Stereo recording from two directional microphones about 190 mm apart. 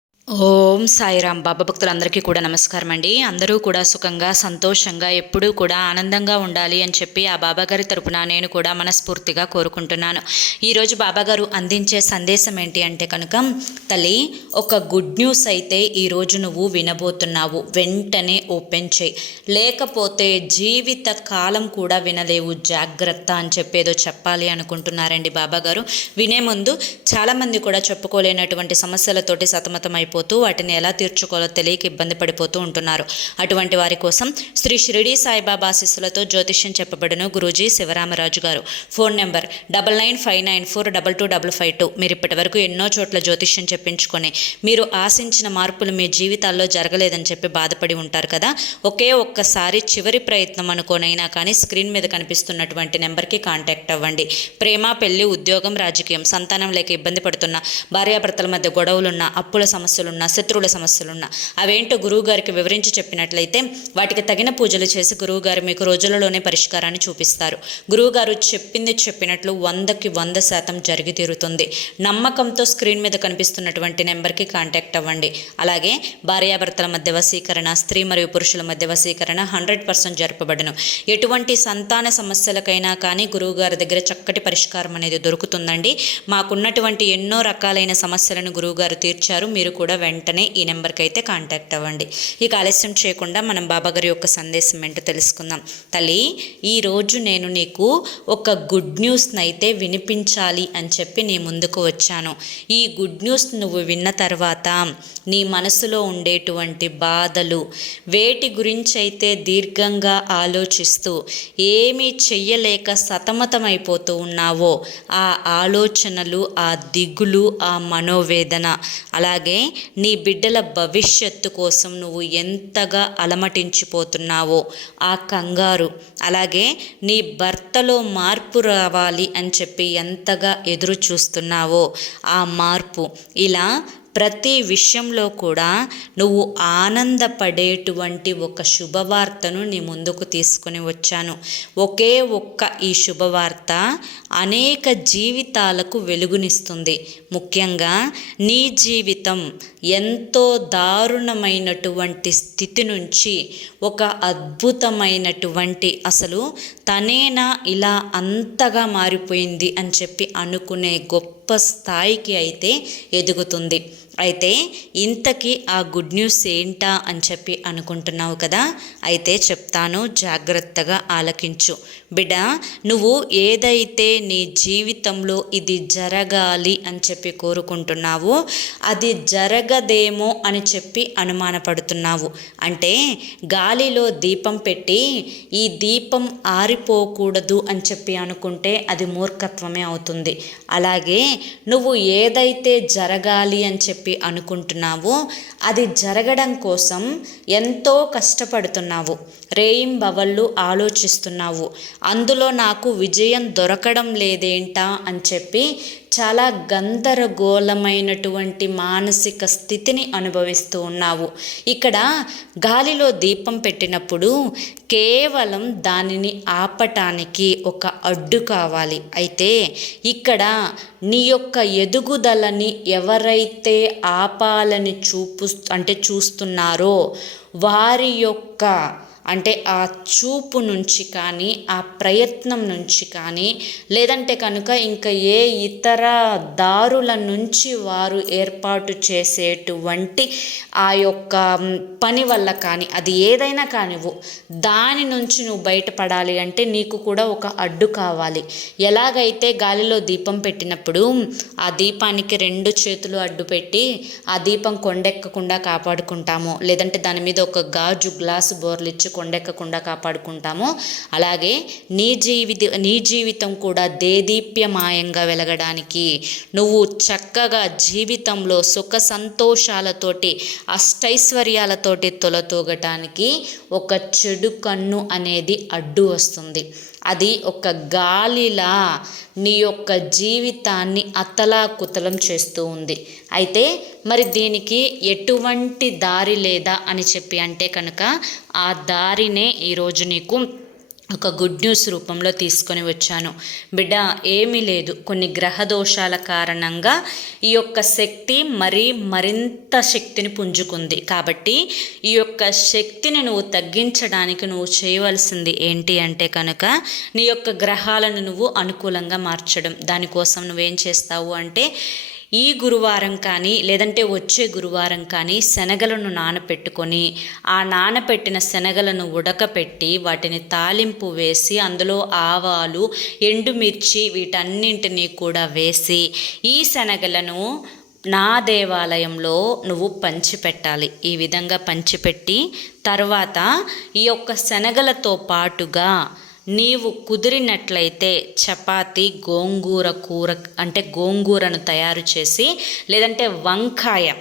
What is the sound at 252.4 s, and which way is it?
A woman's voice, 35° left (ahead or behind).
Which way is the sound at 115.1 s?
30° left (ahead or behind).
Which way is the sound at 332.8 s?
15° left (ahead or behind).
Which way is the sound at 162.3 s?
20° left (ahead or behind).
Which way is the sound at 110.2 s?
35° left (ahead or behind).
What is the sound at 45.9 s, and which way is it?
A woman's voice, 30° left (ahead or behind).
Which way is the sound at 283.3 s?
10° left (ahead or behind).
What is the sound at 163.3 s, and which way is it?
A woman's voice, 30° left (ahead or behind).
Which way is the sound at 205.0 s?
15° left (ahead or behind).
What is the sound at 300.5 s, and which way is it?
A woman's voice, 20° left (ahead or behind).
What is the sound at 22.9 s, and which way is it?
A woman's voice, 20° left (ahead or behind).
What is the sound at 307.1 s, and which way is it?
A woman's voice, 20° left (ahead or behind).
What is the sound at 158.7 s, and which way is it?
Speech, 35° left (ahead or behind).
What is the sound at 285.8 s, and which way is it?
A woman's voice, 15° left (ahead or behind).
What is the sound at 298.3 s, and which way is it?
Speech, 10° left (ahead or behind).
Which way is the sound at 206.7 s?
20° left (ahead or behind).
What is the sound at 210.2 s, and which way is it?
A woman's voice, 10° left (ahead or behind).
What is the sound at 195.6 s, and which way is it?
A woman's voice, 15° left (ahead or behind).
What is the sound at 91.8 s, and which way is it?
A woman's voice, 20° left (ahead or behind).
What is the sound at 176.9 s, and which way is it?
Speech, 25° left (ahead or behind).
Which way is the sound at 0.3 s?
25° left (ahead or behind).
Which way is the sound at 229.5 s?
30° left (ahead or behind).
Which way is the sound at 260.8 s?
25° left (ahead or behind).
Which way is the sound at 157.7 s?
25° left (ahead or behind).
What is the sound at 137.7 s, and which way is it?
Speech, 25° left (ahead or behind).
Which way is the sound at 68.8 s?
30° left (ahead or behind).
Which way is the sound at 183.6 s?
35° left (ahead or behind).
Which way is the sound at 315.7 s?
5° left (ahead or behind).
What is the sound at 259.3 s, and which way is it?
A woman's voice, 10° left (ahead or behind).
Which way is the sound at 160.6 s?
30° left (ahead or behind).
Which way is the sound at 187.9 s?
10° left (ahead or behind).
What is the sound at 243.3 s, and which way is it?
A woman's voice, 10° left (ahead or behind).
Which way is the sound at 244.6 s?
25° left (ahead or behind).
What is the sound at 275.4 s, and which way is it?
A woman's voice, 25° left (ahead or behind).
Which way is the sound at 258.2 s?
20° left (ahead or behind).